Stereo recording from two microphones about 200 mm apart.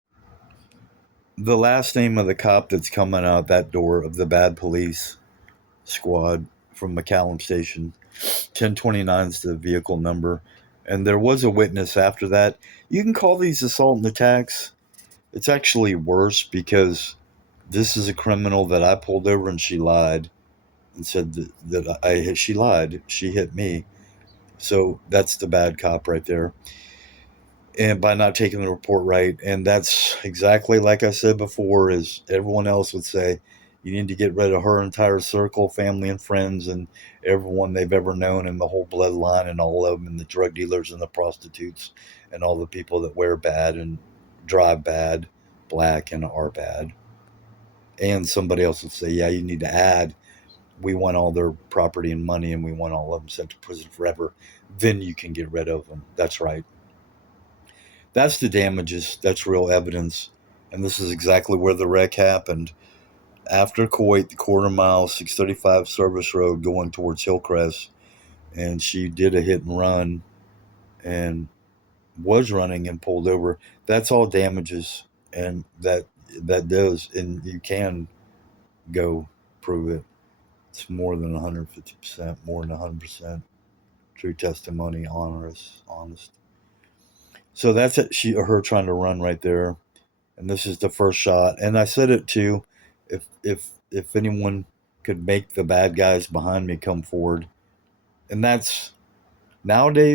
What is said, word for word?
The last name of the cop that's coming out that door of the bad police squad from McCallum Station, ten twenty-nine is the vehicle number. And there was a witness after that. You can call these assault and attacks. It's actually worse because this is a criminal that I pulled over and she lied and said that, that I she lied. She hit me. So that's the bad cop right there. And by not taking the report right. And that's exactly like I said before, as everyone else would say, you need to get rid of her entire circle, family and friends, and everyone they've ever known, and the whole bloodline, and all of them, and the drug dealers and the prostitutes, and all the people that wear bad and drive bad, black, and are bad. And somebody else would say, yeah, you need to add, we want all their property and money, and we want all of them sent to prison forever. Then you can get rid of them. That's right. That's the damages. That's real evidence. And this is exactly where the wreck happened. After Coit, the quarter mile, six thirty-five Service Road going towards Hillcrest. And she did a hit and run and was running and pulled over. That's all damages. And that that does. And you can go prove it. It's more than one hundred fifty percent, more than one hundred percent. True testimony, honest, honest. So that's it. She, her trying to run right there. And this is the first shot. And I said it too. If if if anyone could make the bad guys behind me come forward. And that's nowadays.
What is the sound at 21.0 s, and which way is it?
Speech, 40° right (ahead or behind).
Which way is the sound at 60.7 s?
45° right (ahead or behind).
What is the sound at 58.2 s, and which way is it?
Speech, 40° right (ahead or behind).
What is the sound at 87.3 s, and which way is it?
Speech, 40° right (ahead or behind).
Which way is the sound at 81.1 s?
40° right (ahead or behind).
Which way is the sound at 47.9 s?
40° right (ahead or behind).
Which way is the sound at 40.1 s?
40° right (ahead or behind).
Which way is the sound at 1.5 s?
45° right (ahead or behind).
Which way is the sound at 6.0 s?
50° right (ahead or behind).